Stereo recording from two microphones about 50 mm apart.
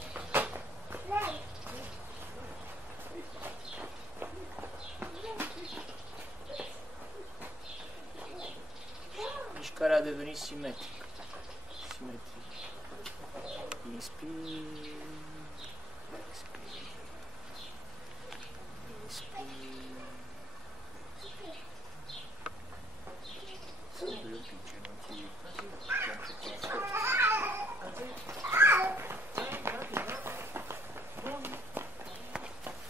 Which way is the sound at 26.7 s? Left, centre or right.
Right.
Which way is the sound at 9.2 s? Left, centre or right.
Centre.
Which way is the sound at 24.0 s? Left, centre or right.
Centre.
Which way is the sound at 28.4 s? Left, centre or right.
Right.